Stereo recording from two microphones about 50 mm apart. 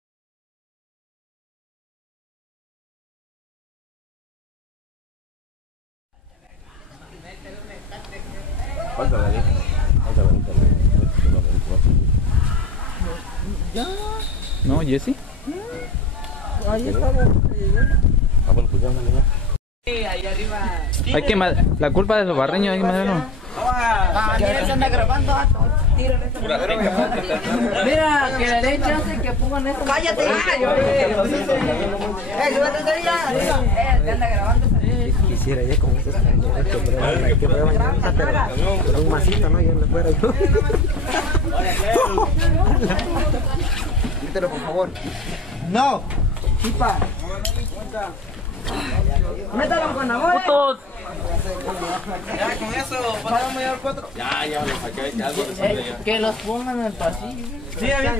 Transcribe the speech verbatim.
Falta la falta ya. No, Jessy. Ahí estamos. Ah, bueno, pues ya, ya. Sí, ahí arriba. Hay que la culpa de los barreños, hay que mandarlo. Ah, mira, se anda grabando. Mira, que le den chance que pongan esto. Cállate. Eh, súbete ya. Eh, se anda grabando. Quisiera ya con estos cañones que prueban mañana, pero un masito, ¿no? Yo le fuera yo. Quítelo, por favor. No. Chipa. Métalo con amor. ¡Putos! Ya, con eso, vamos a llevar cuatro. Ya, ya, para que vean que algo resuelve ya. Que los pongan en el pasillo. Sí,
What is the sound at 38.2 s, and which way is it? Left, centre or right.
Speech, right.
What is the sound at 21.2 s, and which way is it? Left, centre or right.
Speech, centre.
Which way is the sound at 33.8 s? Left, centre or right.
Centre.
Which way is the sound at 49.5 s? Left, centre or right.
Left.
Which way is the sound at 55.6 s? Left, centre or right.
Centre.